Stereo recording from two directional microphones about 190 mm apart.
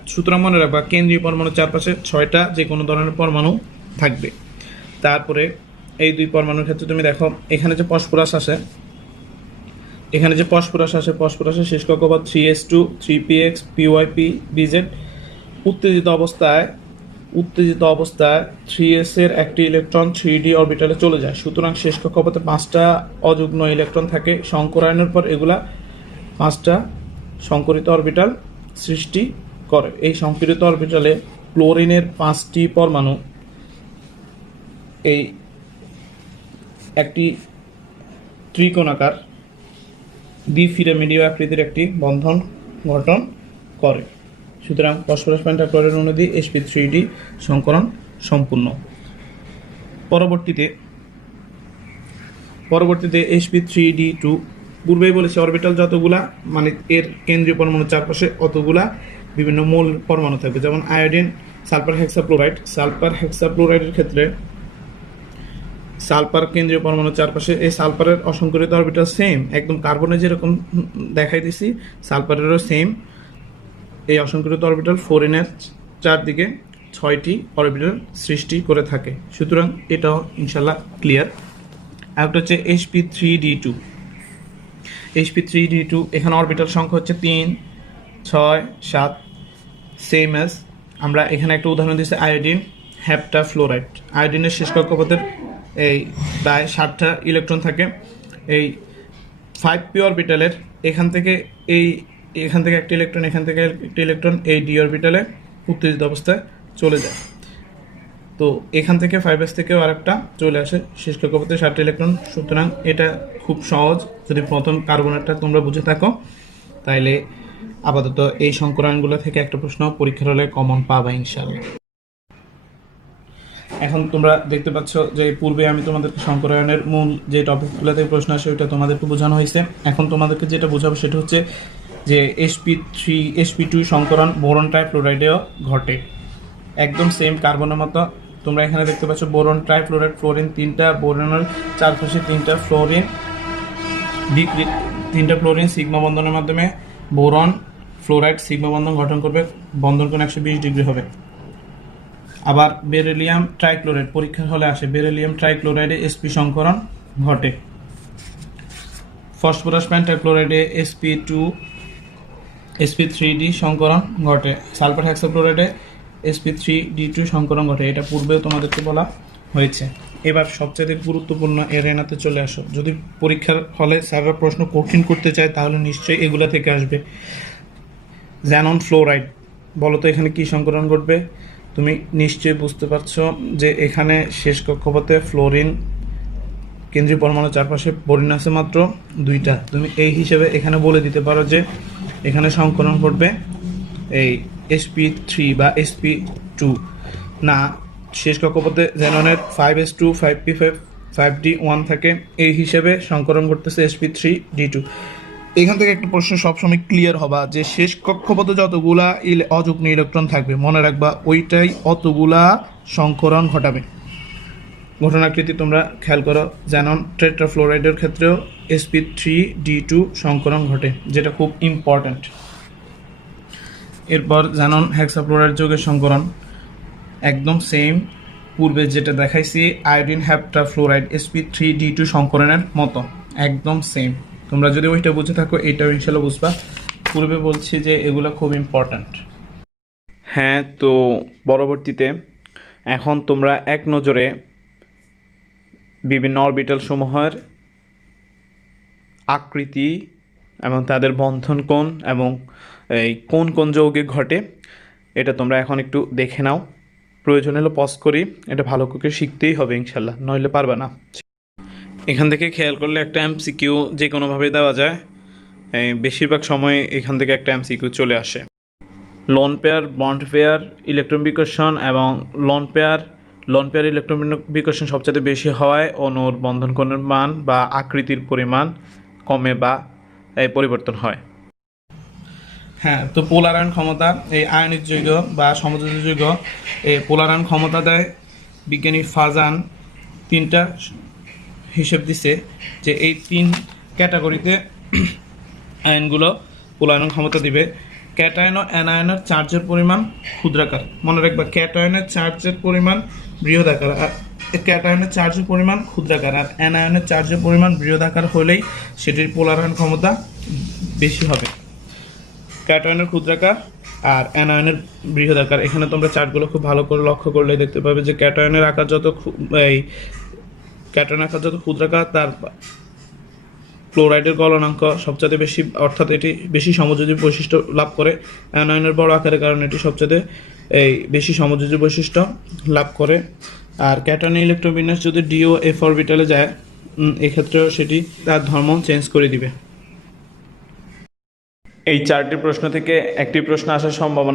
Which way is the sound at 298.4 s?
30° left (ahead or behind).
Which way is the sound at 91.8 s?
35° right (ahead or behind).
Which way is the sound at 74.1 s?
35° right (ahead or behind).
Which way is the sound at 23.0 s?
30° right (ahead or behind).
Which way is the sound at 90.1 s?
35° right (ahead or behind).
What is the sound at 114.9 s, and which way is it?
Speech, 45° right (ahead or behind).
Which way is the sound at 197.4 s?
35° right (ahead or behind).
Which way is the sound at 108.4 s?
40° right (ahead or behind).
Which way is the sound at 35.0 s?
25° right (ahead or behind).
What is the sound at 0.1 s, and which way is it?
A man's voice, 35° right (ahead or behind).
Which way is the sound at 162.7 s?
35° right (ahead or behind).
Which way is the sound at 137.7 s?
25° right (ahead or behind).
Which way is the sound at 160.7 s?
40° right (ahead or behind).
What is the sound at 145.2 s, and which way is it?
Speech, 35° right (ahead or behind).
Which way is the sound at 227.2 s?
35° right (ahead or behind).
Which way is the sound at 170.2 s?
50° right (ahead or behind).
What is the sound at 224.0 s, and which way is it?
Speech, 30° right (ahead or behind).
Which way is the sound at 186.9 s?
35° right (ahead or behind).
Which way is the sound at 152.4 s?
40° right (ahead or behind).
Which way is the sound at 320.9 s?
35° left (ahead or behind).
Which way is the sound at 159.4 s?
35° right (ahead or behind).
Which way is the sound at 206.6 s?
45° right (ahead or behind).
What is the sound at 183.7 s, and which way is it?
Speech, 35° right (ahead or behind).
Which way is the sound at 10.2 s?
30° right (ahead or behind).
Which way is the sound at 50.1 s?
40° right (ahead or behind).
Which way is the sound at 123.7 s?
35° right (ahead or behind).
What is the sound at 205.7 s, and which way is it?
Speech, 45° right (ahead or behind).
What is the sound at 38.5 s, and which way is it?
Speech, 30° right (ahead or behind).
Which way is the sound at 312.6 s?
40° left (ahead or behind).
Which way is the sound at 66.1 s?
35° right (ahead or behind).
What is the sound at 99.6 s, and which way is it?
Speech, 35° right (ahead or behind).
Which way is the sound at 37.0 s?
25° right (ahead or behind).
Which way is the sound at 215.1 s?
40° right (ahead or behind).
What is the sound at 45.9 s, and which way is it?
Speech, 30° right (ahead or behind).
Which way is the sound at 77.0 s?
35° right (ahead or behind).